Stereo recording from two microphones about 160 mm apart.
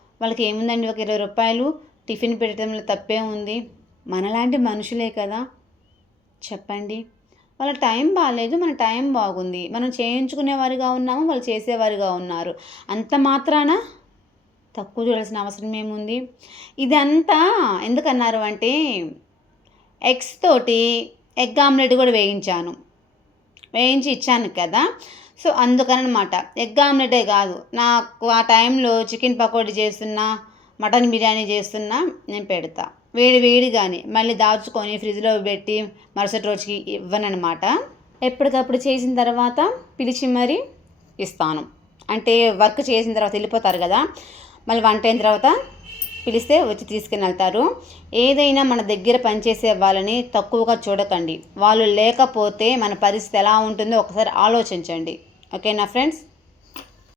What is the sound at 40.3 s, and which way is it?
A woman's voice, 50° right (ahead or behind).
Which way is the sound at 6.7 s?
40° right (ahead or behind).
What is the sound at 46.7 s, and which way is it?
A woman's voice, 40° right (ahead or behind).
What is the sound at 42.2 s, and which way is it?
A woman's voice, 40° right (ahead or behind).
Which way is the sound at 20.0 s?
40° right (ahead or behind).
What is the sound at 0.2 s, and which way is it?
A woman's voice, 40° right (ahead or behind).